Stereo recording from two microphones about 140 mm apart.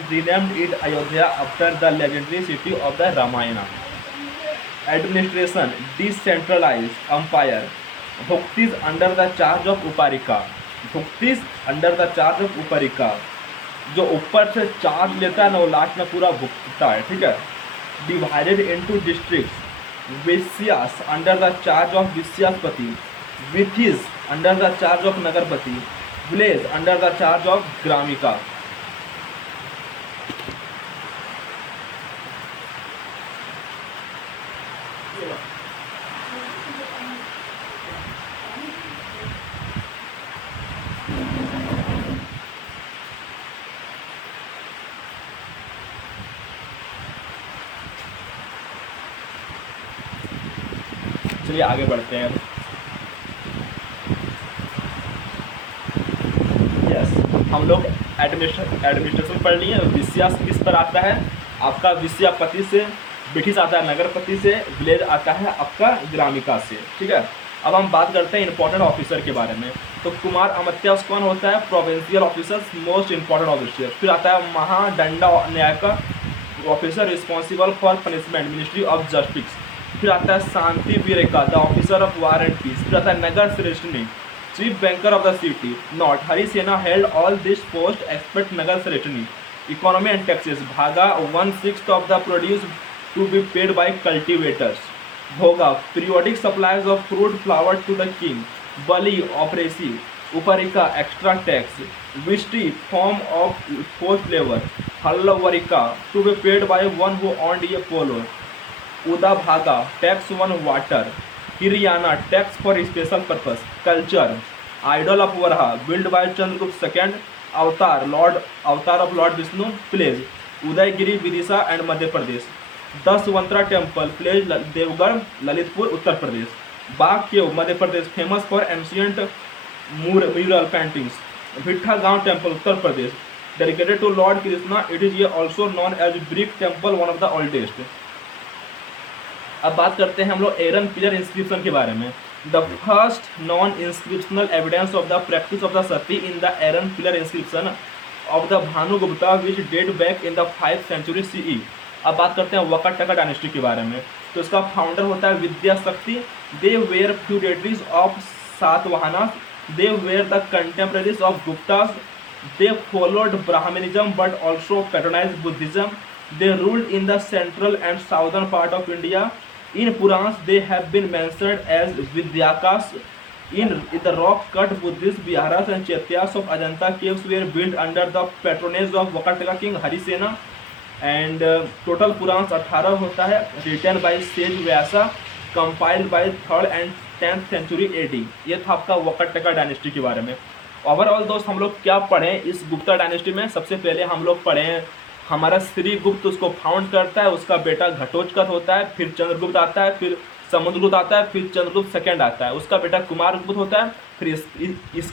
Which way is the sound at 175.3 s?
30° left (ahead or behind).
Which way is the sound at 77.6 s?
30° left (ahead or behind).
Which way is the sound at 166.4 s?
30° left (ahead or behind).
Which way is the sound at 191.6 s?
25° left (ahead or behind).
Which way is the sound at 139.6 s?
35° left (ahead or behind).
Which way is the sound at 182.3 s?
30° left (ahead or behind).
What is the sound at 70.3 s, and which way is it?
Speech, 30° left (ahead or behind).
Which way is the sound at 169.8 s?
30° left (ahead or behind).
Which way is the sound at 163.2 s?
35° left (ahead or behind).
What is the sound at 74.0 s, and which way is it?
Speech, 35° left (ahead or behind).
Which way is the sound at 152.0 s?
35° left (ahead or behind).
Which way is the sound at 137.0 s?
30° left (ahead or behind).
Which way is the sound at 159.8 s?
30° left (ahead or behind).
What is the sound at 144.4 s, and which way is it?
Speech, 30° left (ahead or behind).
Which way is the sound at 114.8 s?
25° left (ahead or behind).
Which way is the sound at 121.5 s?
25° left (ahead or behind).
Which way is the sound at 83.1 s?
35° left (ahead or behind).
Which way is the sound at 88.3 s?
30° left (ahead or behind).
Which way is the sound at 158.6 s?
35° left (ahead or behind).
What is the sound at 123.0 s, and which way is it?
Speech, 30° left (ahead or behind).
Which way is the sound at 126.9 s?
25° left (ahead or behind).